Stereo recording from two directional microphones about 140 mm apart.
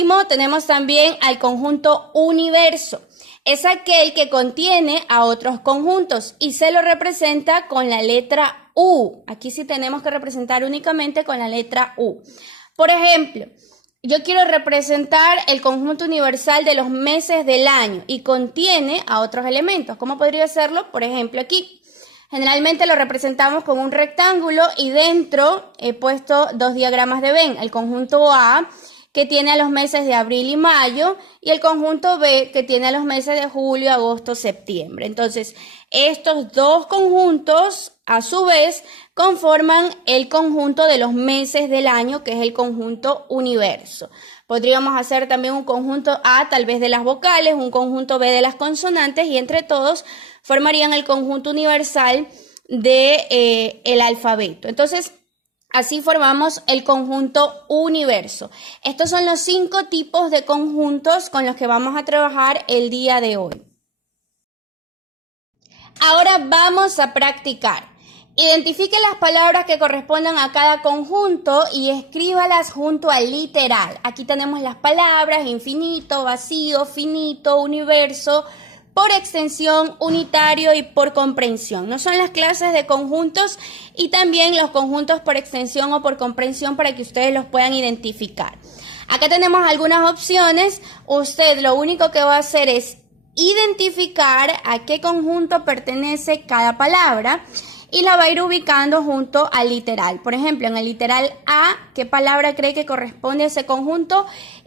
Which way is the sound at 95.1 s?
15° right (ahead or behind).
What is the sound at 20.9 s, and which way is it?
A woman's voice, 35° right (ahead or behind).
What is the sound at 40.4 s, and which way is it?
A woman's voice, 25° right (ahead or behind).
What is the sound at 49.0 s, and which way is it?
A woman's voice, 50° right (ahead or behind).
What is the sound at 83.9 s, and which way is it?
A woman's voice, 45° right (ahead or behind).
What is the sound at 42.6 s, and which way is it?
A woman's voice, 25° right (ahead or behind).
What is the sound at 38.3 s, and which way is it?
A woman's voice, 35° right (ahead or behind).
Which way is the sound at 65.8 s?
35° right (ahead or behind).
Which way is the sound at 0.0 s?
30° right (ahead or behind).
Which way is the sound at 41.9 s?
40° right (ahead or behind).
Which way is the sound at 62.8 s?
30° right (ahead or behind).